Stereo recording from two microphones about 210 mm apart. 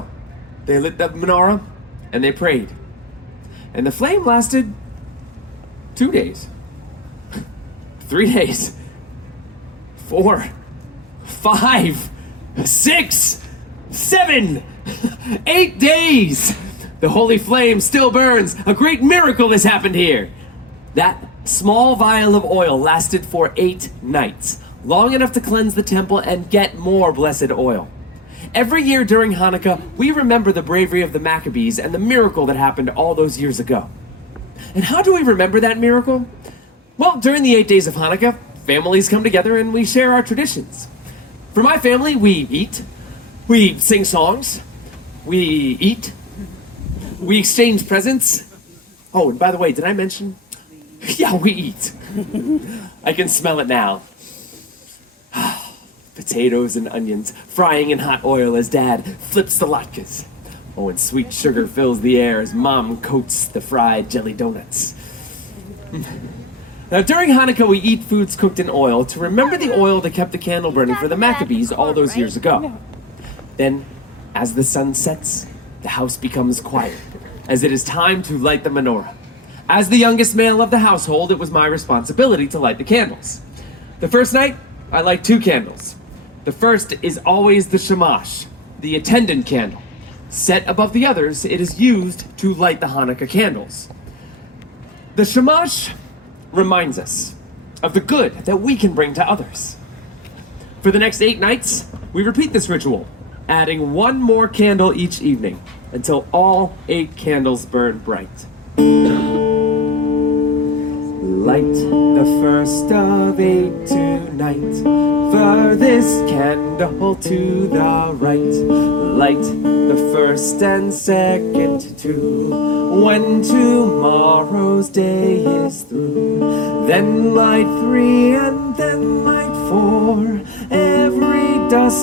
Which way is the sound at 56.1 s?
40° left (ahead or behind).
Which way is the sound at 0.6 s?
40° left (ahead or behind).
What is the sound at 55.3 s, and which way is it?
Gasp, 40° left (ahead or behind).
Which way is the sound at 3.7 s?
40° left (ahead or behind).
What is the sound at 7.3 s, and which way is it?
Vehicle, 40° left (ahead or behind).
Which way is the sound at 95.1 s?
40° left (ahead or behind).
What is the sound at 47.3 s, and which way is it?
Speech, 40° left (ahead or behind).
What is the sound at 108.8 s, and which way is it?
Music, 35° left (ahead or behind).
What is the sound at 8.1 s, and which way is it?
A woman's voice, 40° left (ahead or behind).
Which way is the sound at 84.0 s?
45° left (ahead or behind).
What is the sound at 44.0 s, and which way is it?
Speech, 40° left (ahead or behind).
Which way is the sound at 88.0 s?
45° left (ahead or behind).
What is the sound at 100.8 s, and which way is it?
Speech, 35° left (ahead or behind).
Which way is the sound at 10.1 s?
40° left (ahead or behind).